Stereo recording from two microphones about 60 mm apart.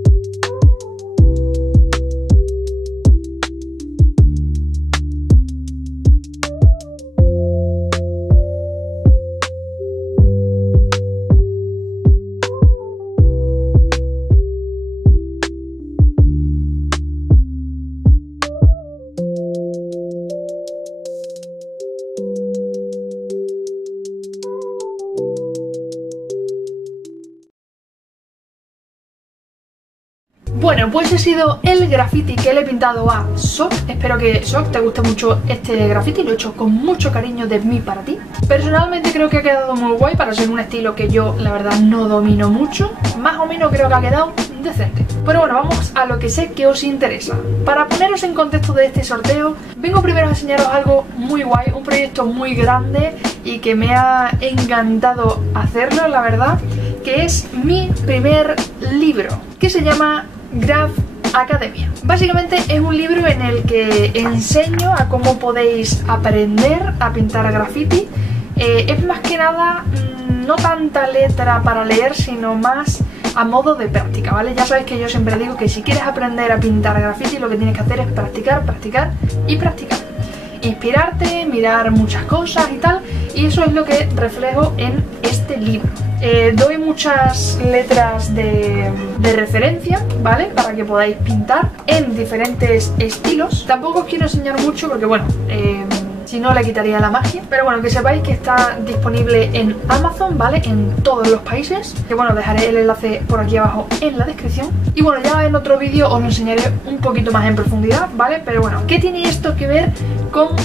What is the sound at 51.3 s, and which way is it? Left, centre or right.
Music, centre.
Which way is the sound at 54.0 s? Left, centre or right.
Centre.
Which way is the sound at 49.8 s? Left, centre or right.
Centre.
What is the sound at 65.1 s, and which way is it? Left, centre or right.
Music, centre.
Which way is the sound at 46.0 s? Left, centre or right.
Centre.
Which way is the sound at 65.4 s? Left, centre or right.
Centre.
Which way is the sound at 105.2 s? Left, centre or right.
Centre.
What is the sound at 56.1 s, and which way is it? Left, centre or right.
Music, centre.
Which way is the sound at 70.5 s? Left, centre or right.
Centre.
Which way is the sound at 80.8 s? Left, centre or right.
Centre.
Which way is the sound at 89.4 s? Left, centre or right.
Centre.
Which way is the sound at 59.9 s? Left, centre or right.
Centre.